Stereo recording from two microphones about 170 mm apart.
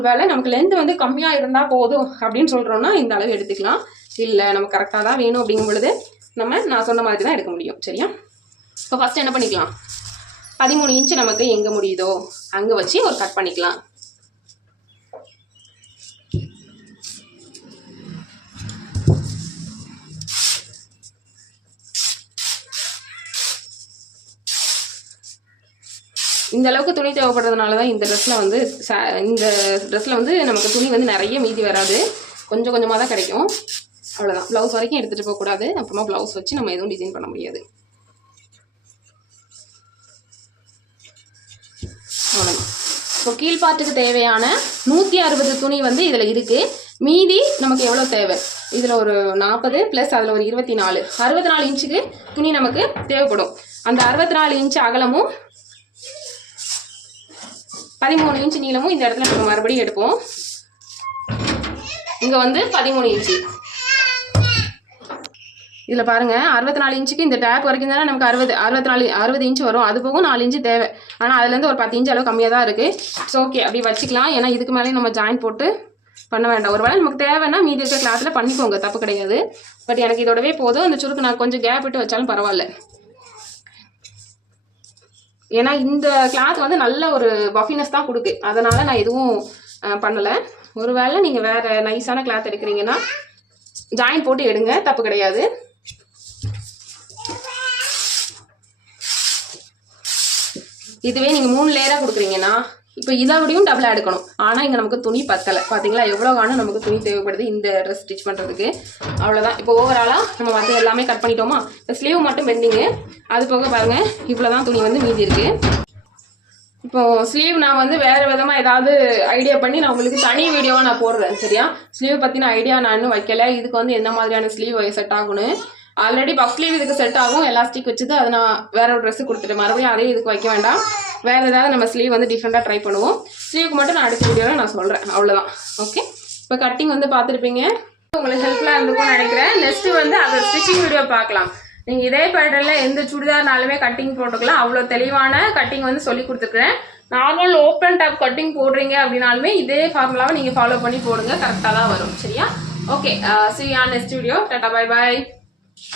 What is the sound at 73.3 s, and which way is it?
Speech, 45° right (ahead or behind).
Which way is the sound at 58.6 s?
50° right (ahead or behind).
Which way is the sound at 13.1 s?
30° right (ahead or behind).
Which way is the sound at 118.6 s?
25° right (ahead or behind).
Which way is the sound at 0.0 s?
25° right (ahead or behind).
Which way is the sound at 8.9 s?
40° right (ahead or behind).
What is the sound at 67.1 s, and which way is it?
A woman's voice, 20° right (ahead or behind).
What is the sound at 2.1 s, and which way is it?
A woman's voice, 35° right (ahead or behind).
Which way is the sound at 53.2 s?
45° right (ahead or behind).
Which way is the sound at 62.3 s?
40° right (ahead or behind).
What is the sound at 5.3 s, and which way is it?
A woman's voice, 50° right (ahead or behind).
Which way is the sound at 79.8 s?
50° right (ahead or behind).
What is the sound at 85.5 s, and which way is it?
A woman's voice, 10° right (ahead or behind).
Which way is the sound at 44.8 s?
30° right (ahead or behind).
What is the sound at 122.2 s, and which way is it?
A woman's voice, 30° right (ahead or behind).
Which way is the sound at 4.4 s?
35° right (ahead or behind).